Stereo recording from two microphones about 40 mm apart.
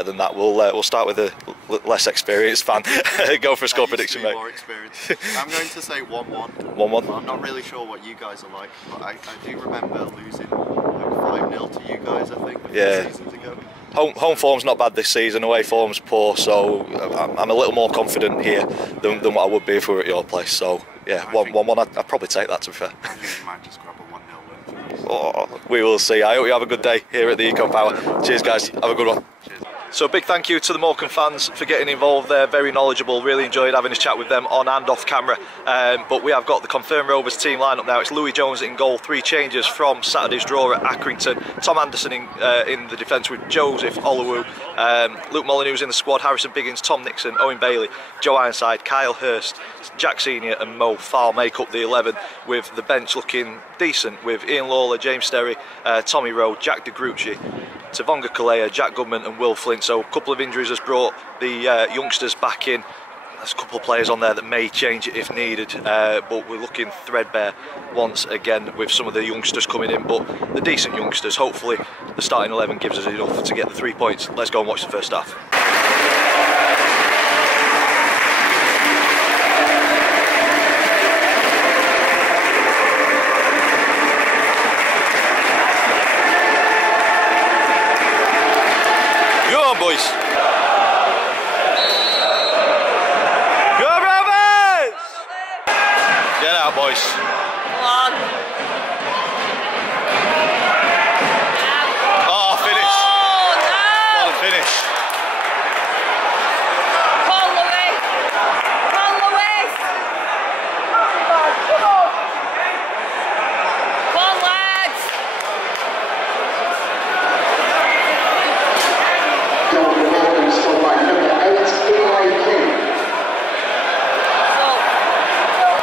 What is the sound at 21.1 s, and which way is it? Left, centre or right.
Speech, centre.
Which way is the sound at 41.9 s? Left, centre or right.
Centre.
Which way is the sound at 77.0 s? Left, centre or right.
Centre.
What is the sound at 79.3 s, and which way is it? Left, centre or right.
Applause, centre.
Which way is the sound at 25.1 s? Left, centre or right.
Centre.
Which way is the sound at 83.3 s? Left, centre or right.
Left.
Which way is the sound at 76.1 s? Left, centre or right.
Centre.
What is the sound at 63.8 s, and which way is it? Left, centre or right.
Speech, centre.